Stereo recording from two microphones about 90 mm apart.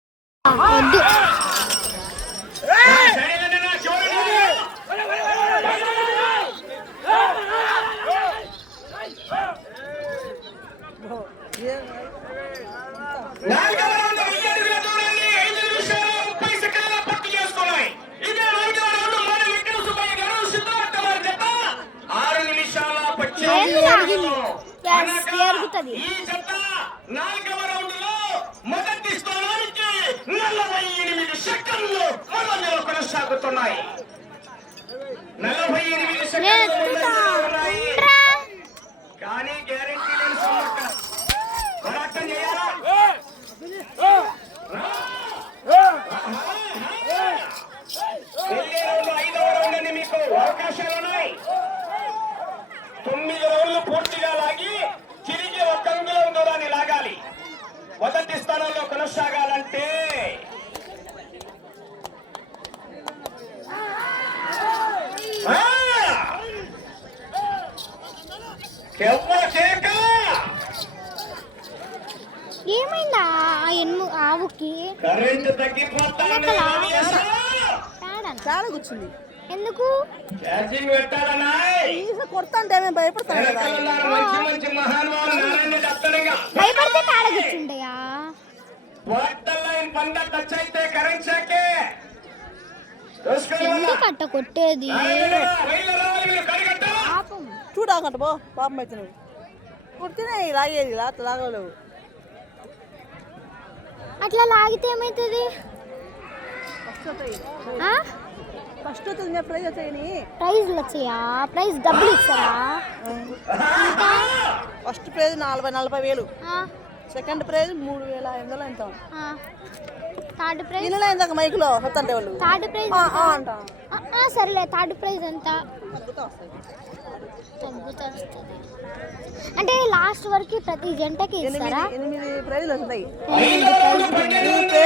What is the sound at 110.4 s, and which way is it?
Speech, 20° right (ahead or behind).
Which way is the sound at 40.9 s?
35° right (ahead or behind).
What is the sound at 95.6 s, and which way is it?
A man's voice, 50° right (ahead or behind).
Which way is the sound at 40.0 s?
55° right (ahead or behind).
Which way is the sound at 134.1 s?
50° right (ahead or behind).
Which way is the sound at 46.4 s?
15° right (ahead or behind).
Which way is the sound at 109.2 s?
30° right (ahead or behind).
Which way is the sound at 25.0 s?
15° left (ahead or behind).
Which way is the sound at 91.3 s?
50° right (ahead or behind).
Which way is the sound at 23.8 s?
10° right (ahead or behind).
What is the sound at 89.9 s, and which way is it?
Music, 50° right (ahead or behind).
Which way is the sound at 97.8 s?
5° right (ahead or behind).